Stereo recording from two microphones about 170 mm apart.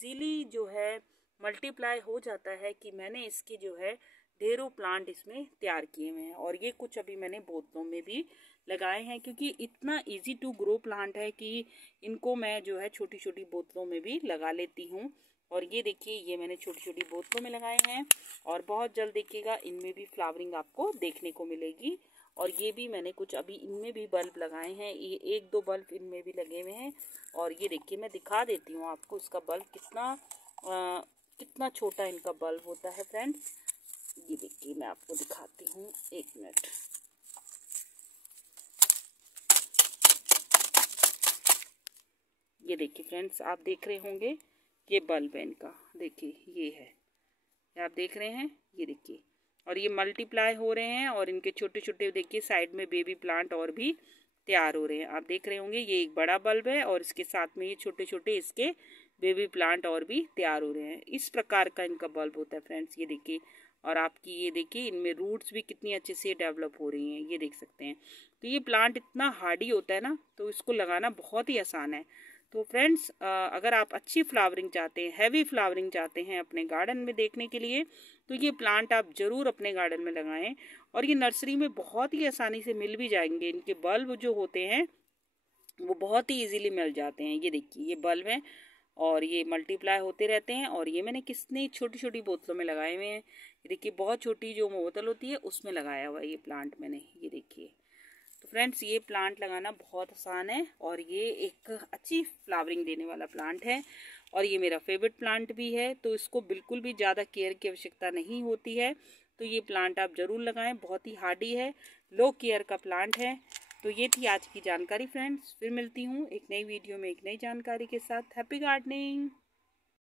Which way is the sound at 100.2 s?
20° left (ahead or behind).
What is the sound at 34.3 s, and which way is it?
Speech, centre (ahead or behind).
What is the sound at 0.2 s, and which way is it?
Speech, centre (ahead or behind).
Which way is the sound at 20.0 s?
15° left (ahead or behind).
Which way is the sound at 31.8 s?
10° right (ahead or behind).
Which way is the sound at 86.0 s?
5° left (ahead or behind).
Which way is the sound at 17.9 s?
10° left (ahead or behind).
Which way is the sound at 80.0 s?
Centre (ahead or behind).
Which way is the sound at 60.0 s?
10° left (ahead or behind).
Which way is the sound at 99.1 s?
10° left (ahead or behind).